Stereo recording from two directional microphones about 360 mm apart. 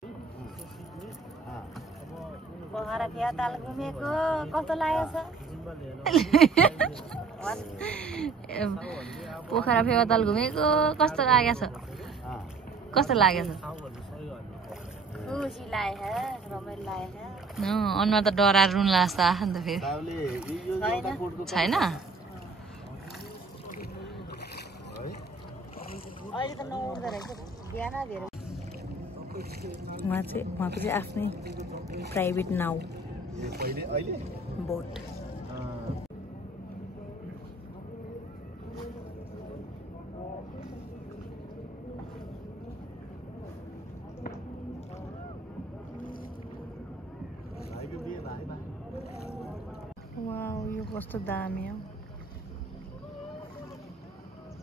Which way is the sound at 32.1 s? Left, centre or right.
Centre.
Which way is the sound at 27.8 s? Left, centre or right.
Centre.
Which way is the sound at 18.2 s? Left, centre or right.
Centre.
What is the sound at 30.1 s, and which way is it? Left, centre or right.
A woman's voice, centre.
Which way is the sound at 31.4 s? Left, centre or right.
Right.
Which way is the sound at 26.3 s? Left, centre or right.
Centre.